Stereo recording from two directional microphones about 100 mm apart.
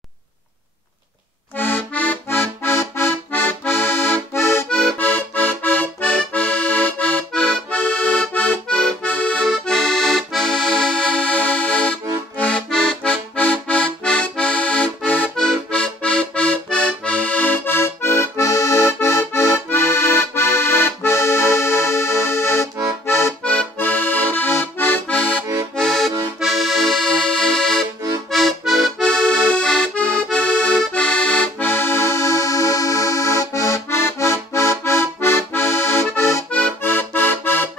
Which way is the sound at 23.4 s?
15° left (ahead or behind).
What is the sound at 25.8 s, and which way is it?
Accordion, 5° left (ahead or behind).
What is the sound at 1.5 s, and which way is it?
Accordion, 20° left (ahead or behind).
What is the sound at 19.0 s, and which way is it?
Accordion, 30° left (ahead or behind).